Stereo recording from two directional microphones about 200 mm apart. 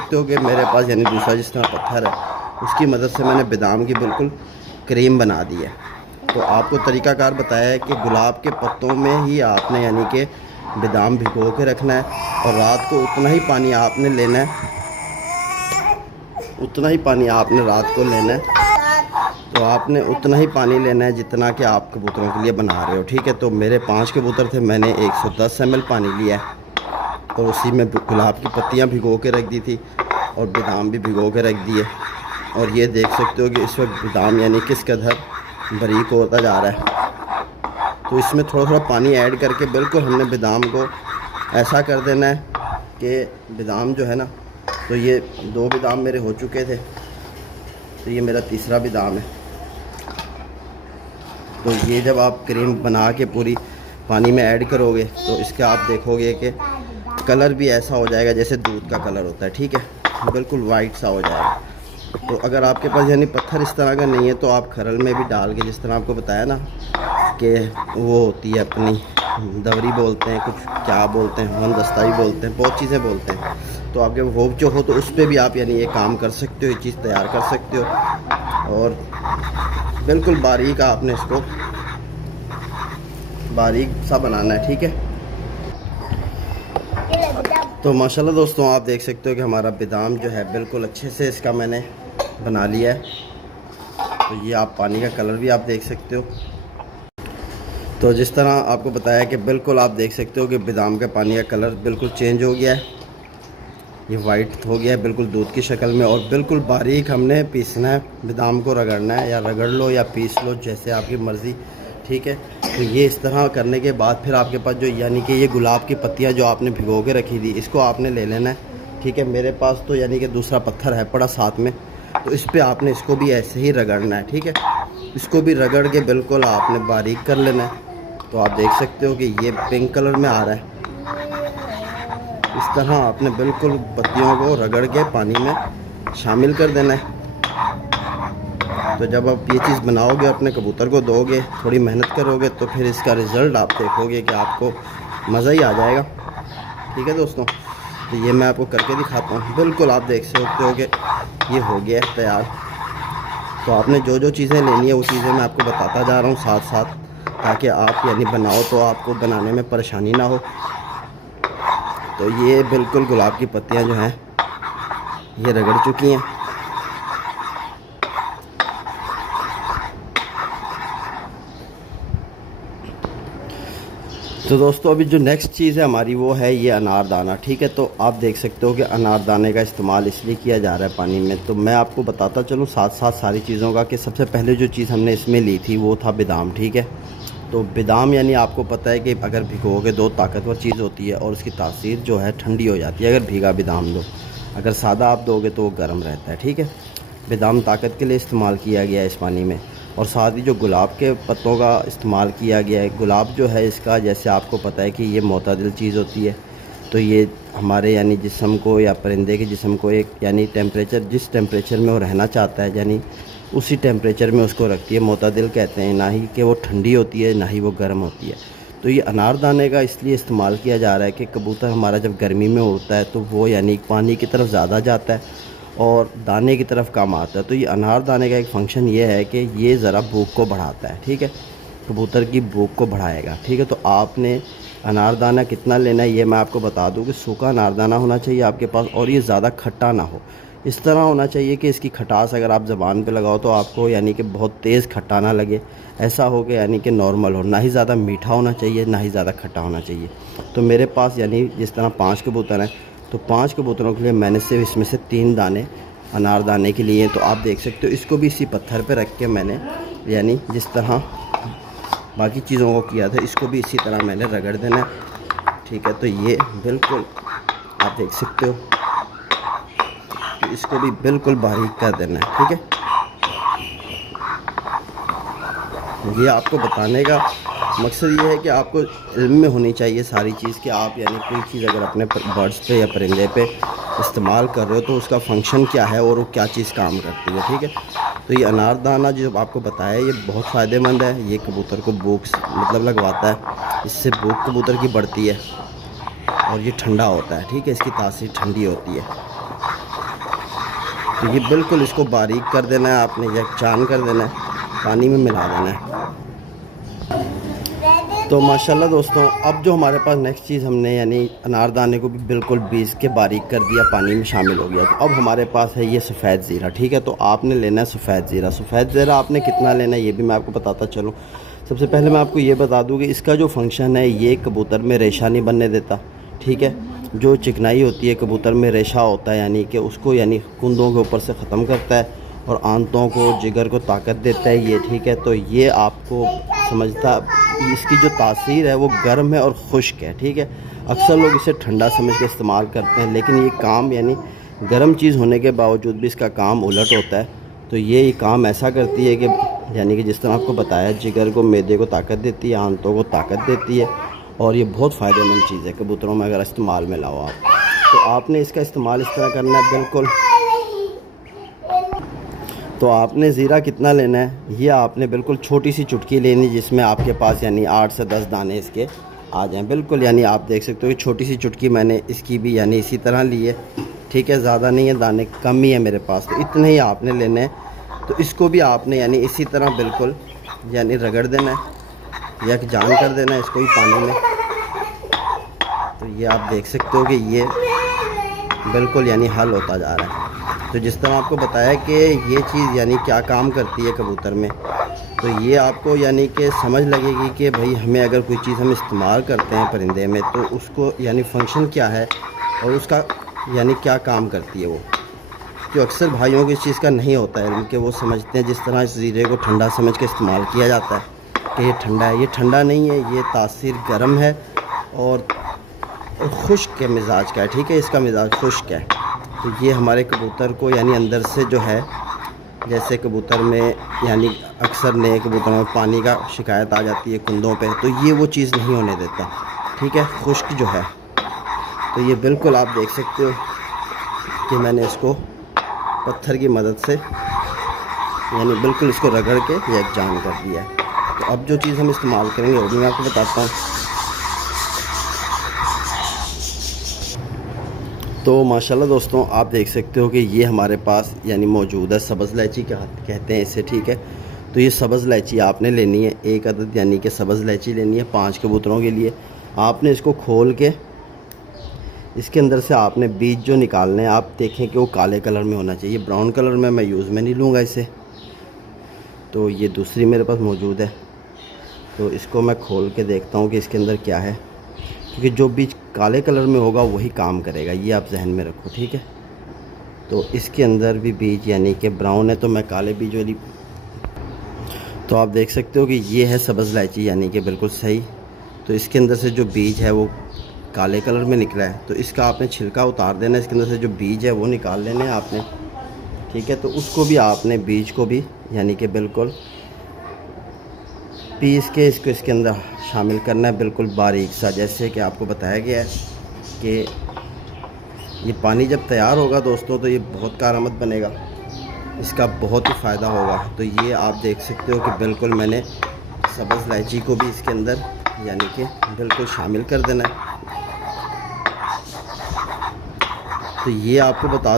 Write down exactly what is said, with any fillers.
तो कि मेरे पास यानी दूसरा जिस तरह पत्थर है उसकी मदद से मैंने बादाम की बिल्कुल क्रीम बना दी है। तो आपको तरीक़ाकार बताया है कि गुलाब के पत्तों में ही आपने यानी कि बादाम भिगो के रखना है और रात को उतना ही पानी आपने लेना है उतना ही पानी आपने रात को लेना है तो आपने उतना ही पानी लेना है जितना कि आप कबूतरों के लिए बना रहे हो, ठीक है। तो मेरे पाँच कबूतर थे, मैंने एक सौ दस एम एल पानी लिया है और उसी में गुलाब की पत्तियां भिगो के रख दी थी और बादाम भी भिगो के रख दिए। और ये देख सकते हो कि इस वक्त बादाम यानी किस कदर बारीक होता जा रहा है। तो इसमें थोड़ा थोड़ा पानी ऐड करके बिल्कुल हमने बादाम को ऐसा कर देना है कि बादाम जो है ना, तो ये दो बादाम मेरे हो चुके थे, तो ये मेरा तीसरा बादाम है। तो ये जब आप क्रीम बना के पूरी पानी में ऐड करोगे तो इसका आप देखोगे कि कलर भी ऐसा हो जाएगा जैसे दूध का कलर होता है, ठीक है, बिल्कुल वाइट सा हो जाएगा। तो अगर आपके पास यानी पत्थर इस तरह का नहीं है तो आप खरल में भी डाल के, जिस तरह आपको बताया ना कि वो होती है अपनी दवरी बोलते हैं, कुछ क्या बोलते हैं, वन दस्ता भी बोलते हैं, बहुत चीज़ें बोलते हैं। तो आपके वो जो हो तो उस पर भी आप यानी ये काम कर सकते हो, ये चीज़ तैयार कर सकते हो। और बिल्कुल बारीक आपने इसको बारीक सा बनाना है, ठीक है। तो माशाल्लाह दोस्तों आप देख सकते हो कि हमारा बादाम जो है बिल्कुल अच्छे से इसका मैंने बना लिया है। तो ये आप पानी का कलर भी आप देख सकते हो। तो जिस तरह आपको बताया कि बिल्कुल आप देख सकते हो कि बादाम का पानी का कलर बिल्कुल चेंज हो गया है, ये वाइट हो गया है बिल्कुल दूध की शक्ल में। और बिल्कुल बारीक हमने पीसना है, बादाम को रगड़ना है, या रगड़ लो या पीस लो जैसे आपकी मर्ज़ी, ठीक है। तो ये इस तरह करने के बाद फिर आपके पास जो यानी कि ये गुलाब की पत्तियां जो आपने भिगो के रखी थी इसको आपने ले लेना है, ठीक है। मेरे पास तो यानी कि दूसरा पत्थर है पड़ा साथ में, तो इस पर आपने इसको भी ऐसे ही रगड़ना है, ठीक है। इसको भी रगड़ के बिल्कुल आपने बारीक कर लेना है। तो आप देख सकते हो कि ये पिंक कलर में आ रहा है। इस तरह आपने बिल्कुल पत्तियों को रगड़ के पानी में शामिल कर देना है। तो जब आप ये चीज़ बनाओगे, अपने कबूतर को दोगे, थोड़ी मेहनत करोगे, तो फिर इसका रिज़ल्ट आप देखोगे कि आपको मज़ा ही आ जाएगा, ठीक है दोस्तों। तो ये मैं आपको करके दिखाता हूँ। बिल्कुल आप देख सकते हो कि ये हो गया है तैयार। तो आपने जो जो चीज़ें लेनी है वो चीज़ें मैं आपको बताता जा रहा हूँ साथ साथ, ताकि आप यानी बनाओ तो आपको बनाने में परेशानी ना हो। तो ये बिल्कुल गुलाब की पत्तियाँ जो हैं ये रगड़ चुकी हैं। तो दोस्तों अभी जो नेक्स्ट चीज़ है हमारी वो है ये अनारदाना, ठीक है। तो आप देख सकते हो कि अनारदाने का इस्तेमाल इसलिए किया जा रहा है पानी में। तो मैं आपको बताता चलूँ साथ साथ सारी चीज़ों का कि सबसे पहले जो चीज़ हमने इसमें ली थी वो था बादाम, ठीक है। तो बादाम यानी आपको पता है कि अगर भिगोगे दो ताकतवर चीज़ होती है और उसकी तासीर जो है ठंडी हो जाती है अगर भीगा बादाम दो, अगर सादा आप दोगे तो वो गर्म रहता है, ठीक है। बादाम ताकत के लिए इस्तेमाल किया गया है इस पानी में। और साथ ही जो गुलाब के पत्तों का इस्तेमाल किया गया है, गुलाब जो है इसका जैसे आपको पता है कि ये मोतदिल चीज़ होती है। तो ये हमारे यानी जिस्म को या परिंदे के जिस्म को एक यानी टेम्परेचर, जिस टेम्परेचर में वो रहना चाहता है यानी उसी टेम्परेचर में उसको रखती है, मोतदिल कहते हैं। ना ही कि वो ठंडी होती है ना ही वो गर्म होती है। तो ये अनारदाने का इसलिए इस्तेमाल किया जा रहा है कि कबूतर हमारा जब गर्मी में होता है तो वो यानी पानी की तरफ ज़्यादा जाता है और दाने की तरफ कम आता है। तो ये अनारदाने का एक फ़ंक्शन ये है कि ये ज़रा भूख को बढ़ाता है, ठीक है, कबूतर की भूख को बढ़ाएगा, ठीक है। तो आपने अनारदाना कितना लेना है ये मैं आपको बता दूं कि सूखा अनारदाना होना चाहिए आपके पास, और ये ज़्यादा खट्टा ना हो। इस तरह होना चाहिए कि इसकी खटास अगर आप ज़बान पे लगाओ तो आपको यानी कि बहुत तेज़ खट्टा ना लगे, ऐसा हो कि यानी कि नॉर्मल हो। ना ही ज़्यादा मीठा होना चाहिए ना ही ज़्यादा खट्टा होना चाहिए। तो मेरे पास यानी जिस तरह पाँच कबूतर हैं तो पांच कबूतरों के लिए मैंने सिर्फ इसमें से तीन दाने अनारदाने के लिए। तो आप देख सकते हो इसको भी इसी पत्थर पे रख के मैंने यानी जिस तरह बाकी चीज़ों को किया था इसको भी इसी तरह मैंने रगड़ देना है, ठीक है। तो ये बिल्कुल आप देख सकते हो कि इसको भी बिल्कुल बारीक कर देना है, ठीक है। ये आपको बताने का मकसद ये है कि आपको इल्म में होनी चाहिए सारी चीज़ कि आप यानी कोई चीज़ अगर अपने बर्ड्स पे या परिंदे पे इस्तेमाल कर रहे हो तो उसका फंक्शन क्या है और वो क्या चीज़ काम करती है। ठीक है, तो ये अनारदाना जो आपको बताया ये बहुत फ़ायदेमंद है। ये कबूतर को भूख मतलब लगवाता है, इससे भूख कबूतर की बढ़ती है और ये ठंडा होता है। ठीक है, इसकी तासीर ठंडी होती है। तो ये बिल्कुल इसको बारीक कर देना है आपने, या चान कर देना है, पानी में मिला देना है। तो माशाल्लाह दोस्तों, अब जो हमारे पास नेक्स्ट चीज़ हमने यानी अनारदाने को भी बिल्कुल बीस के बारीक कर दिया, पानी में शामिल हो गया। तो अब हमारे पास है ये सफ़ेद ज़ीरा। ठीक है, तो आपने लेना है सफ़ेद ज़ीरा। सफ़ेद ज़ीरा आपने कितना लेना है ये भी मैं आपको बताता चलूँ। सबसे पहले मैं आपको ये बता दूँ कि इसका जो फंक्शन है ये कबूतर में रेशा नहीं बनने देता। ठीक है, जो चिकनाई होती है कबूतर में रेशा होता है यानी कि उसको यानी कुंदों के ऊपर से ख़त्म करता है और आंतों को जिगर को ताकत देता है ये। ठीक है, तो ये आपको समझता, इसकी जो तासीर है वो गर्म है और खुश्क है। ठीक है, अक्सर लोग इसे ठंडा समझ के इस्तेमाल करते हैं, लेकिन ये काम यानी गर्म चीज़ होने के बावजूद भी इसका काम उलट होता है। तो ये काम ऐसा करती है कि यानी कि जिस तरह आपको बताया, जिगर को मैदे को ताकत देती है, आंतों को ताकत देती है और ये बहुत फ़ायदेमंद चीज़ है कबूतरों में अगर इस्तेमाल में लाओ आप। तो आपने इसका इस्तेमाल इस तरह करना है बिल्कुल। तो आपने ज़ीरा कितना लेना है, ये आपने बिल्कुल छोटी सी चुटकी लेनी जिसमें आपके पास यानी आठ से दस दाने इसके आ जाएं बिल्कुल। यानी आप देख सकते हो कि छोटी सी चुटकी मैंने इसकी भी यानी इसी तरह ली है। ठीक है, ज़्यादा नहीं है, दाने कम ही है मेरे पास, तो इतने ही आपने लेने हैं। तो इसको भी आपने यानी इसी तरह बिल्कुल यानी रगड़ देना है या जान कर देना है इसको ही पानी में। तो ये आप देख सकते हो कि ये बिल्कुल यानी हल होता जा रहा है। तो जिस तरह आपको बताया कि ये चीज़ यानी क्या काम करती है कबूतर में, तो ये आपको यानी कि समझ लगेगी कि भाई हमें अगर कोई चीज़ हम इस्तेमाल करते हैं परिंदे में तो उसको यानी फंक्शन क्या है और उसका यानी क्या काम करती है वो। जो अक्सर भाइयों को इस चीज़ का नहीं होता है कि वो समझते हैं जिस तरह इस ज़ीरे को ठंडा समझ के इस्तेमाल किया जाता है कि ये ठंडा है, ये ठंडा नहीं है, ये तासीर गर्म है और खुश्क के मिजाज का है। ठीक है, इसका मिजाज खुश्क है। तो ये हमारे कबूतर को यानी अंदर से जो है, जैसे कबूतर में यानी अक्सर नए कबूतरों में पानी का शिकायत आ जाती है कुंदों पे, तो ये वो चीज़ नहीं होने देता। ठीक है, खुश्क जो है। तो ये बिल्कुल आप देख सकते हो कि मैंने इसको पत्थर की मदद से यानी बिल्कुल इसको रगड़ के यकजान कर दिया है। तो अब जो चीज़ हम इस्तेमाल करेंगे वो भी मैं आपको बताता हूँ। तो माशाल्लाह दोस्तों, आप देख सकते हो कि ये हमारे पास यानी मौजूद है, सब्ज़ इलायची कहते हैं इसे। ठीक है, तो ये सब्ज़ इलायची आपने लेनी है, एक अदद यानी कि सब्ज़ इलायची लेनी है पाँच कबूतरों के लिए। आपने इसको खोल के इसके अंदर से आपने बीज जो निकालने हैं, आप देखें कि वो काले कलर में होना चाहिए, ब्राउन कलर में मैं यूज़ में नहीं लूँगा इसे। तो ये दूसरी मेरे पास मौजूद है, तो इसको मैं खोल के देखता हूँ कि इसके अंदर क्या है, क्योंकि जो बीज काले कलर में होगा वही काम करेगा, ये आप जहन में रखो। ठीक है, तो इसके अंदर भी बीज यानी कि ब्राउन है, तो मैं काले बीज वाली। तो आप देख सकते हो कि ये है सब्ज़ इलायची यानी कि बिल्कुल सही। तो इसके अंदर से जो बीज है वो काले कलर में निकला है, तो इसका आपने छिलका उतार देना है, इसके अंदर से जो बीज है वो निकाल लेने हैं आपने। ठीक है, तो उसको भी आपने बीज को भी यानी कि बिल्कुल पीस के इसको इसके अंदर शामिल करना है बिल्कुल बारीक सा, जैसे कि आपको बताया गया है कि ये पानी जब तैयार होगा दोस्तों तो ये बहुत कारआमद बनेगा, इसका बहुत ही फ़ायदा होगा। तो ये आप देख सकते हो कि बिल्कुल मैंने सब्ज़ इलायची को भी इसके अंदर यानी कि बिल्कुल शामिल कर देना है। तो ये आपको बता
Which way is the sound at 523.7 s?
55° right (ahead or behind).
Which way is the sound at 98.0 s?
50° right (ahead or behind).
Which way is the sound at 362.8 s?
40° right (ahead or behind).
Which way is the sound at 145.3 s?
55° right (ahead or behind).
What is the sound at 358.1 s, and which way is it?
A man's voice, 40° right (ahead or behind).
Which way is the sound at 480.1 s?
45° right (ahead or behind).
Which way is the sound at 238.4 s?
45° right (ahead or behind).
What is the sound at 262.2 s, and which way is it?
Speech, 50° right (ahead or behind).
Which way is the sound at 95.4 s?
50° right (ahead or behind).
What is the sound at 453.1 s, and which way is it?
A man's voice, 50° right (ahead or behind).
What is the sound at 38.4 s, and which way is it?
Speech, 55° right (ahead or behind).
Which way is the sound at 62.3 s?
55° right (ahead or behind).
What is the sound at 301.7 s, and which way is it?
Speech, 55° right (ahead or behind).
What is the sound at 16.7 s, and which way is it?
Speech, 40° right (ahead or behind).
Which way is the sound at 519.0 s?
55° right (ahead or behind).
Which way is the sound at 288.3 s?
55° right (ahead or behind).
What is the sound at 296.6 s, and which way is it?
Speech, 55° right (ahead or behind).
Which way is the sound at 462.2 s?
40° right (ahead or behind).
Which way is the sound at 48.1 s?
50° right (ahead or behind).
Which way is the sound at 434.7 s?
55° right (ahead or behind).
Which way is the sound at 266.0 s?
55° right (ahead or behind).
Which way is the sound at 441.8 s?
55° right (ahead or behind).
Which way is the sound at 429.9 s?
55° right (ahead or behind).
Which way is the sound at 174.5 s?
45° right (ahead or behind).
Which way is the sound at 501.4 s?
45° right (ahead or behind).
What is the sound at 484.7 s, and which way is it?
Speech, 40° right (ahead or behind).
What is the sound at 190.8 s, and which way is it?
Speech, 45° right (ahead or behind).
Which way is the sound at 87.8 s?
45° right (ahead or behind).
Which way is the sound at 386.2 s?
55° right (ahead or behind).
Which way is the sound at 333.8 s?
40° right (ahead or behind).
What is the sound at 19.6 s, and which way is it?
Speech, 55° right (ahead or behind).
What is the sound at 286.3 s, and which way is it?
Speech, 55° right (ahead or behind).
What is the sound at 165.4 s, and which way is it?
Speech, 55° right (ahead or behind).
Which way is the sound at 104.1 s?
55° right (ahead or behind).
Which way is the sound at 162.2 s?
50° right (ahead or behind).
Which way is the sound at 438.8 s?
50° right (ahead or behind).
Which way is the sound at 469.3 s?
45° right (ahead or behind).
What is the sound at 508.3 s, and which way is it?
Speech, 50° right (ahead or behind).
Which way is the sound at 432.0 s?
50° right (ahead or behind).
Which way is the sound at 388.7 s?
55° right (ahead or behind).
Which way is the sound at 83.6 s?
45° right (ahead or behind).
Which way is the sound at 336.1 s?
30° right (ahead or behind).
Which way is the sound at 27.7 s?
55° right (ahead or behind).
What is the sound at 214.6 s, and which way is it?
Speech, 45° right (ahead or behind).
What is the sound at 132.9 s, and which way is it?
A man's voice, 55° right (ahead or behind).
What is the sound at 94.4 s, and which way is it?
A man's voice, 50° right (ahead or behind).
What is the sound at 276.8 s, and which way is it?
Speech, 50° right (ahead or behind).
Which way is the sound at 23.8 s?
55° right (ahead or behind).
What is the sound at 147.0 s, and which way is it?
Speech, 55° right (ahead or behind).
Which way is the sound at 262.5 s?
50° right (ahead or behind).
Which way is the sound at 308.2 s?
35° right (ahead or behind).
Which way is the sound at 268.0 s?
50° right (ahead or behind).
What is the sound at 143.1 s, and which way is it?
Speech, 50° right (ahead or behind).